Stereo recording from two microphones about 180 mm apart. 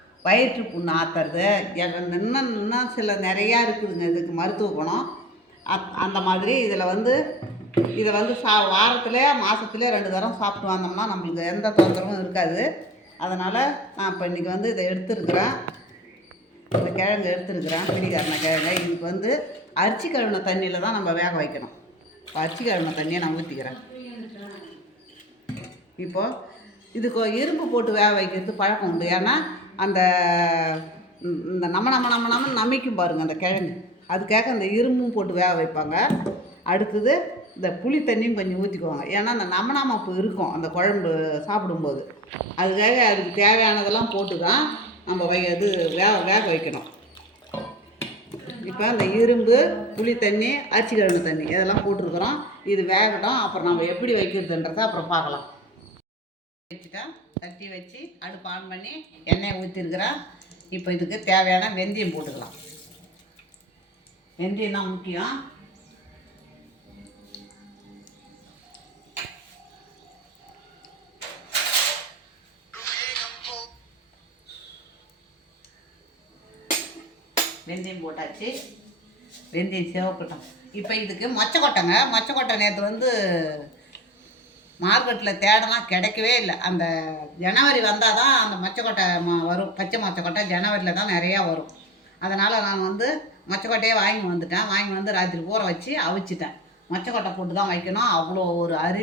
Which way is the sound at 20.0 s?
60° left (ahead or behind).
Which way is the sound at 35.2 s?
35° left (ahead or behind).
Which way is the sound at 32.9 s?
30° left (ahead or behind).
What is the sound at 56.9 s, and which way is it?
A woman's voice, 90° left.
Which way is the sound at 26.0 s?
60° left (ahead or behind).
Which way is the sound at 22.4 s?
40° left (ahead or behind).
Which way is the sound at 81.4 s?
65° left (ahead or behind).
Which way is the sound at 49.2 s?
35° left (ahead or behind).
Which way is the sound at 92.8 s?
60° left (ahead or behind).